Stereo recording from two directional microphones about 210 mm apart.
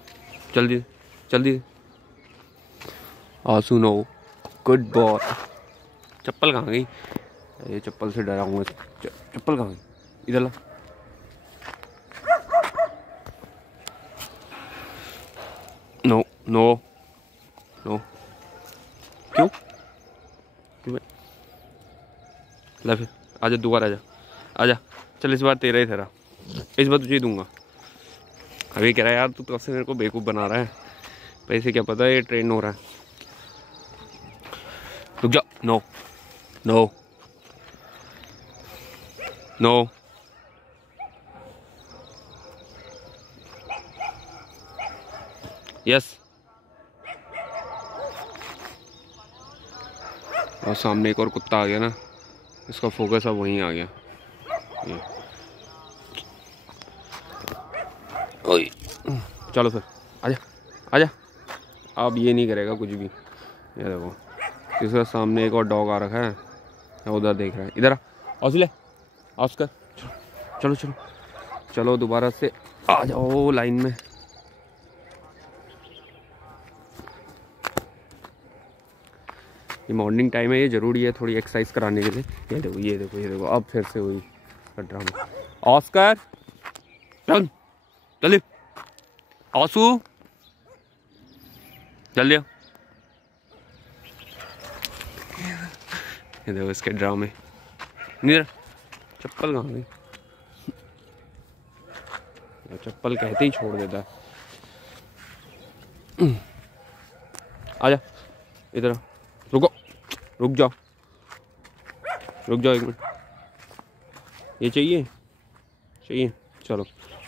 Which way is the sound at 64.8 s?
5° left (ahead or behind).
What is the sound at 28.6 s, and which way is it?
Speech, 10° right (ahead or behind).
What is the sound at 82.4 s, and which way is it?
Speech, 10° left (ahead or behind).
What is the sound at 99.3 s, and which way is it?
Speech, 5° left (ahead or behind).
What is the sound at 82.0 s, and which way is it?
Speech, 5° right (ahead or behind).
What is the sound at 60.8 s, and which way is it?
Speech, centre (ahead or behind).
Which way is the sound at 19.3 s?
5° right (ahead or behind).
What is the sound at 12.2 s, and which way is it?
Dog, 15° left (ahead or behind).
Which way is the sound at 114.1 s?
Centre (ahead or behind).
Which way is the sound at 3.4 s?
20° right (ahead or behind).